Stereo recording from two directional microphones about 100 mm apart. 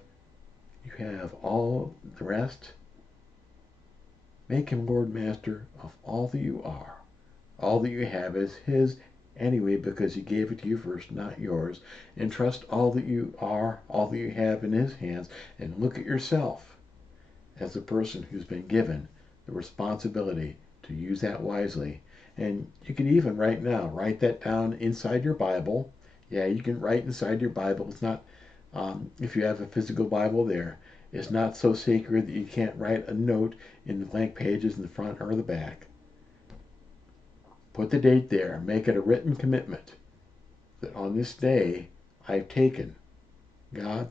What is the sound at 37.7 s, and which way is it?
Speech, 5° left (ahead or behind).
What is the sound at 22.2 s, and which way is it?
Speech, 5° left (ahead or behind).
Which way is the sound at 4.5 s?
5° left (ahead or behind).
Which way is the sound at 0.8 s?
5° left (ahead or behind).